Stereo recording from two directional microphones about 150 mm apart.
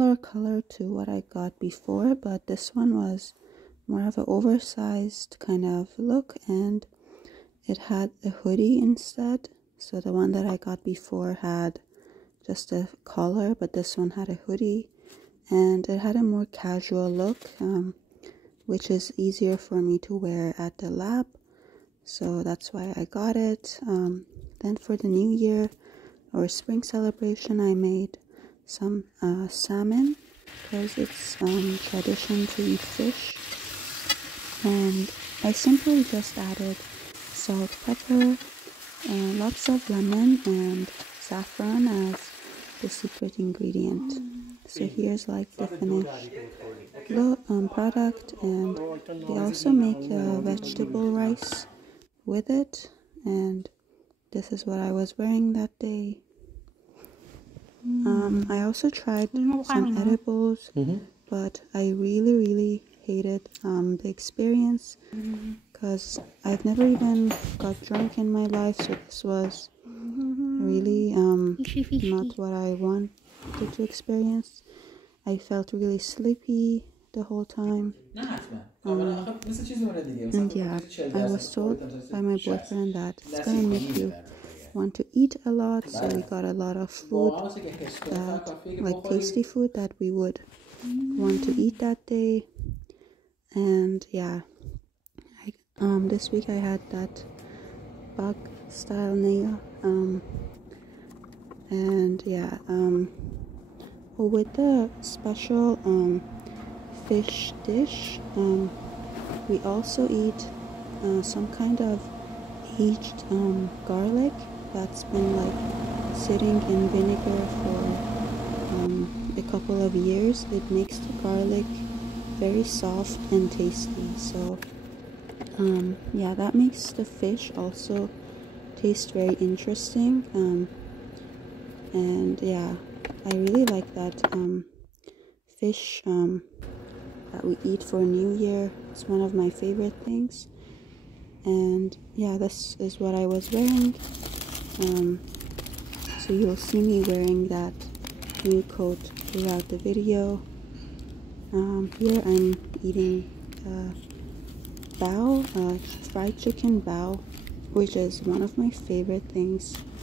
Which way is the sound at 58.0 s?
15° right (ahead or behind).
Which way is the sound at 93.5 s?
25° right (ahead or behind).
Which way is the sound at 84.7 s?
20° right (ahead or behind).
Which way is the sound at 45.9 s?
20° right (ahead or behind).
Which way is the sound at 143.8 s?
40° left (ahead or behind).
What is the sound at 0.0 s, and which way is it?
Speech, 25° right (ahead or behind).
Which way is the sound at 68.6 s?
20° right (ahead or behind).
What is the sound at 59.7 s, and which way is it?
A woman's voice, 5° left (ahead or behind).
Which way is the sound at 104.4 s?
20° right (ahead or behind).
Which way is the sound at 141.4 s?
25° right (ahead or behind).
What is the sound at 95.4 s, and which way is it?
A woman's voice, 25° right (ahead or behind).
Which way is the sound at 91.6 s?
25° right (ahead or behind).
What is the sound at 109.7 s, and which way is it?
A woman's voice, 20° right (ahead or behind).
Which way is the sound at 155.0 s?
25° right (ahead or behind).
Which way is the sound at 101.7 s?
25° right (ahead or behind).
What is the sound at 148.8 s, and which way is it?
Speech, 20° right (ahead or behind).